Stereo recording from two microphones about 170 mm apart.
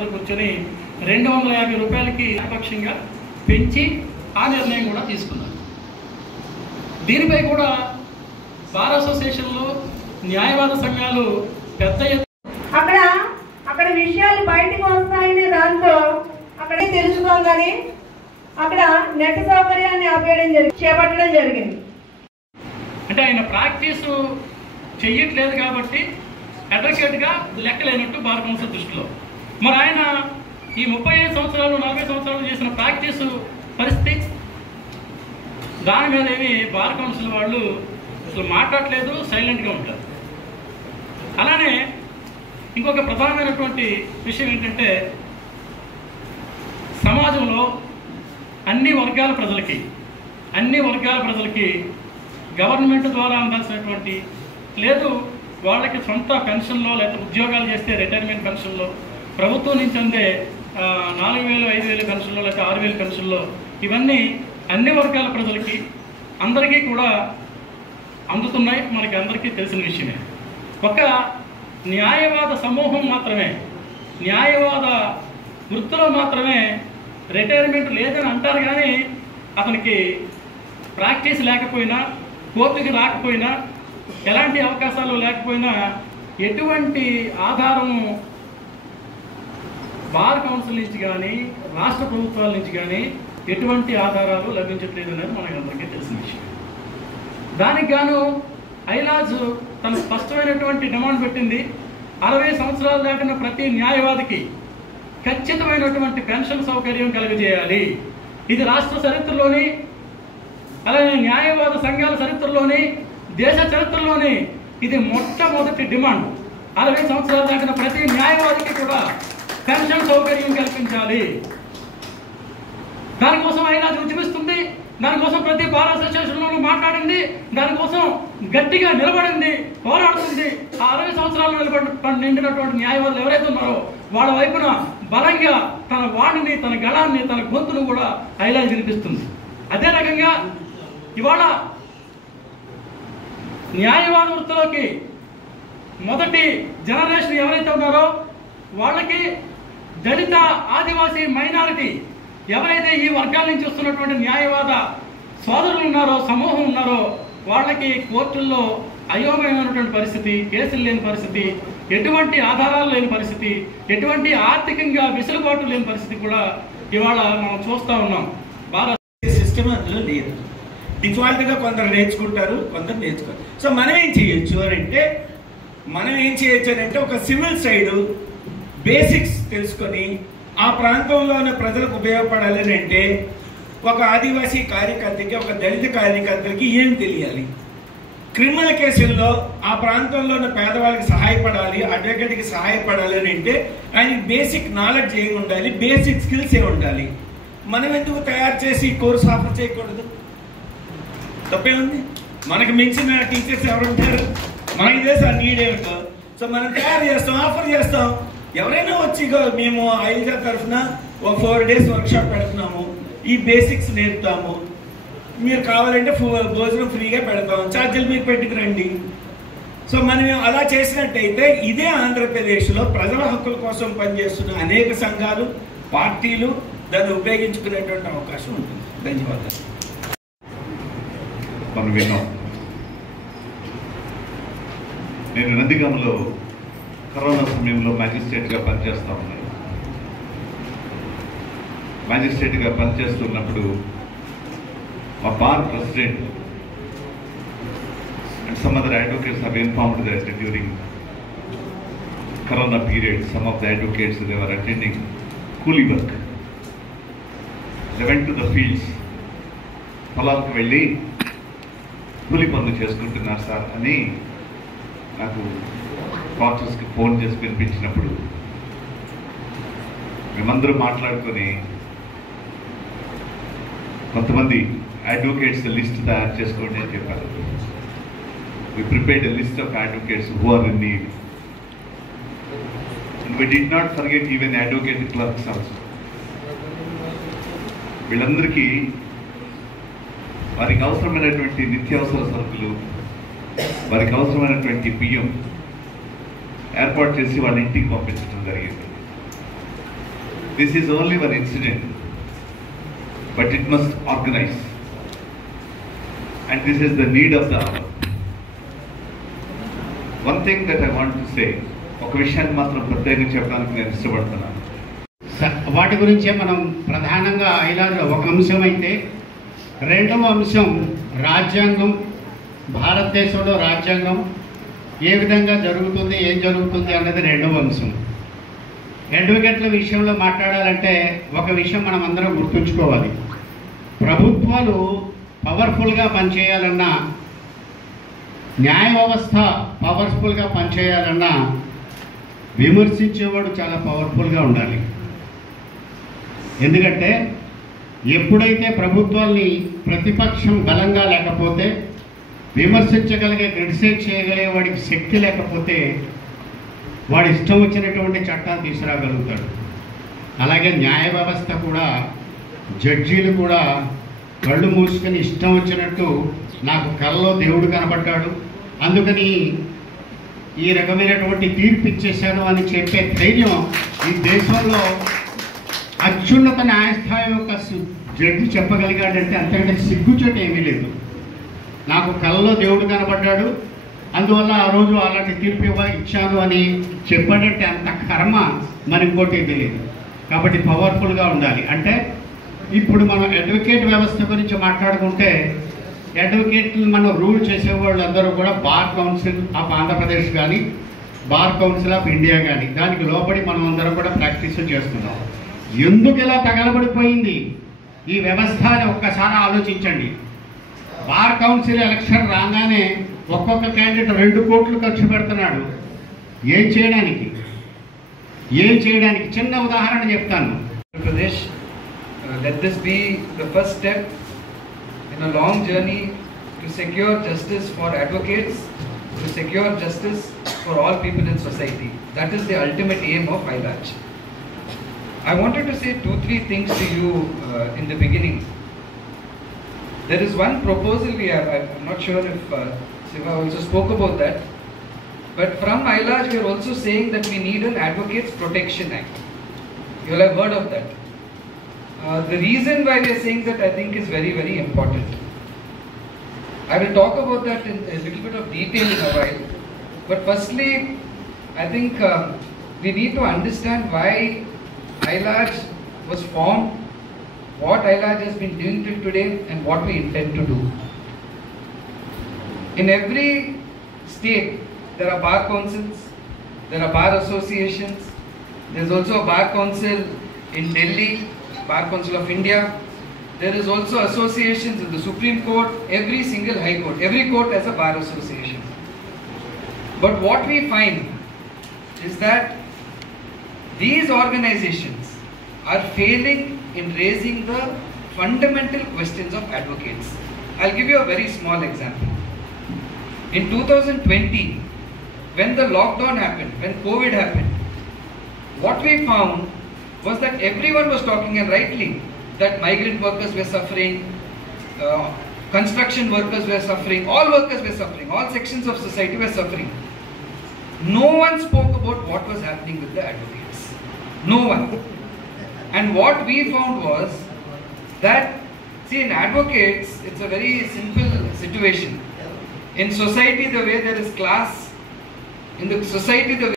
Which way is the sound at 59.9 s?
85° left.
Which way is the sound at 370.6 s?
75° left (ahead or behind).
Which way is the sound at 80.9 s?
80° left.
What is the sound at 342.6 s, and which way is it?
A man's voice, 80° left.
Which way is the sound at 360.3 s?
80° left.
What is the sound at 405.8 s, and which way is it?
A man's voice, 80° left.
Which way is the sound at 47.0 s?
85° left.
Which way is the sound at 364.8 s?
85° left.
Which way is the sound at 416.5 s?
75° left (ahead or behind).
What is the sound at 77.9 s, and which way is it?
A man's voice, 80° left.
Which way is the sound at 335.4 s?
90° left.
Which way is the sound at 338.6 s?
80° left.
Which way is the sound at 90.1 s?
75° left (ahead or behind).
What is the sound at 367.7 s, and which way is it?
A man's voice, 75° left (ahead or behind).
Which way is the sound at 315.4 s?
80° left.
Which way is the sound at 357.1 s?
80° left.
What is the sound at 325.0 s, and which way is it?
Speech, 90° left.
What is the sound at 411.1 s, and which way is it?
A man's voice, 75° left (ahead or behind).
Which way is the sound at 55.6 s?
85° left.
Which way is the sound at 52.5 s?
80° left.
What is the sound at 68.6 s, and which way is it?
Speech, 80° left.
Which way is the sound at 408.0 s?
75° left (ahead or behind).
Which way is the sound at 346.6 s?
80° left.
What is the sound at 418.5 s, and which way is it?
A man's voice, 75° left (ahead or behind).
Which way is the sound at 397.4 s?
85° left.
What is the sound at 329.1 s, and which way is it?
A man's voice, 85° left.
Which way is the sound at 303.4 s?
70° left (ahead or behind).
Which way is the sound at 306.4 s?
70° left (ahead or behind).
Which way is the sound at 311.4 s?
75° left (ahead or behind).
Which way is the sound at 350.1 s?
85° left.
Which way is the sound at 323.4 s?
90° left.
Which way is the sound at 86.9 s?
75° left (ahead or behind).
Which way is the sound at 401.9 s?
90° left.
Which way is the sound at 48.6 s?
85° left.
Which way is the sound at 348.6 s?
85° left.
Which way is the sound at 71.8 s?
80° left.